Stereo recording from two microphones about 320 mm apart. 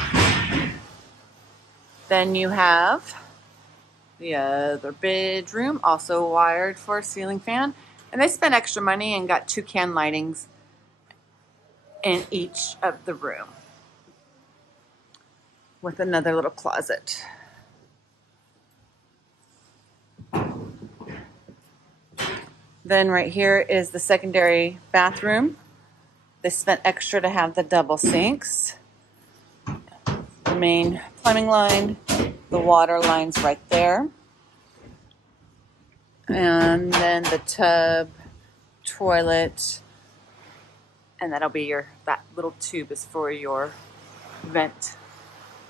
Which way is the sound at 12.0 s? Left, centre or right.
Centre.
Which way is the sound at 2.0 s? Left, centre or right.
Centre.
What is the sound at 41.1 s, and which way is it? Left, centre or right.
A woman's voice, centre.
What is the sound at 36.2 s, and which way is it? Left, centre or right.
A woman's voice, centre.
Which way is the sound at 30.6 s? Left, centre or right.
Centre.